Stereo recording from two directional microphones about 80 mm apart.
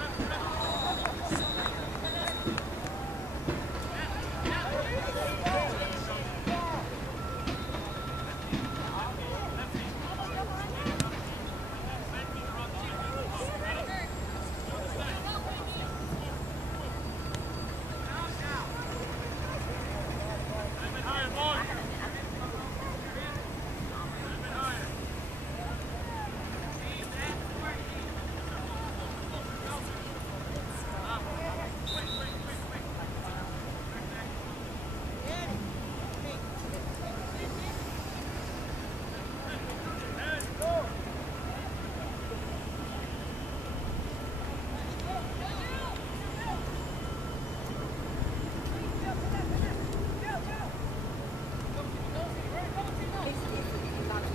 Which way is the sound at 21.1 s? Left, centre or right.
Centre.